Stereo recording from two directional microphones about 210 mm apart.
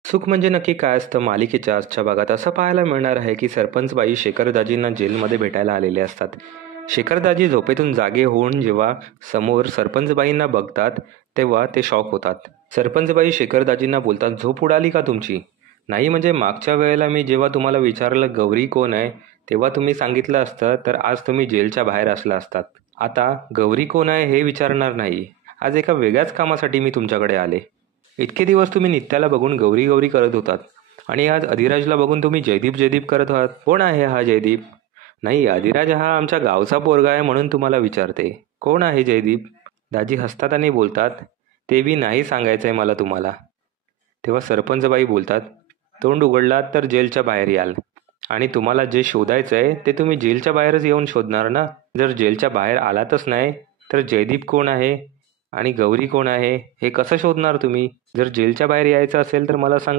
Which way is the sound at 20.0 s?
35° right (ahead or behind).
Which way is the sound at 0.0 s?
35° right (ahead or behind).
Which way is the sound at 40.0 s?
40° right (ahead or behind).